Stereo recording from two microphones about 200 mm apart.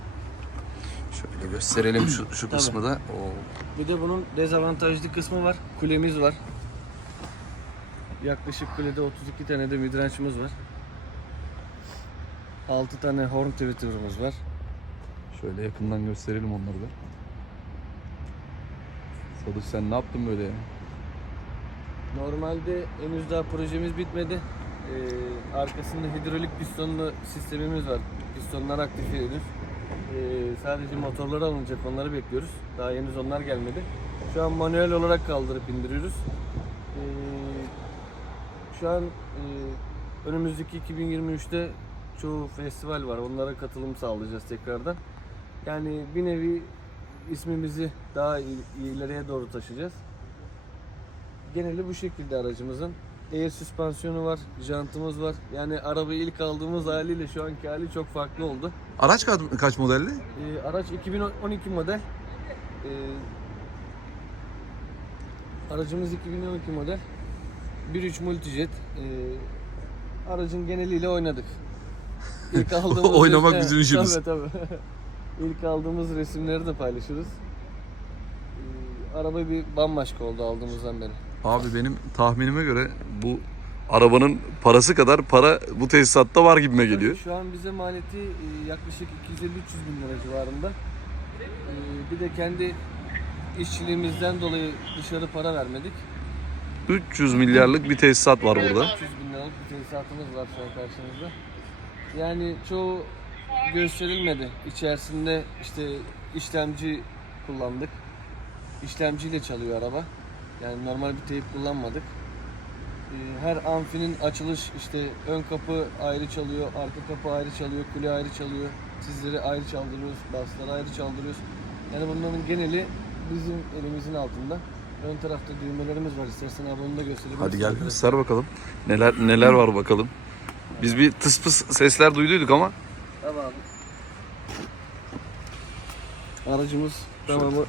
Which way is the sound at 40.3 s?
15° right (ahead or behind).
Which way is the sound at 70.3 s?
20° right (ahead or behind).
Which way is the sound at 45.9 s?
10° right (ahead or behind).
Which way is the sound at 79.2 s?
20° right (ahead or behind).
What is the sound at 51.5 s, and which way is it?
Speech, 15° right (ahead or behind).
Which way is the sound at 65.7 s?
15° right (ahead or behind).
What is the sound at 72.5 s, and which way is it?
Speech, 15° right (ahead or behind).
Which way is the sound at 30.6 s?
10° right (ahead or behind).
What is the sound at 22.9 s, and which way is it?
Speech, centre (ahead or behind).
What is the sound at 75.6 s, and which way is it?
A man's voice, 15° right (ahead or behind).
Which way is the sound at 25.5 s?
5° right (ahead or behind).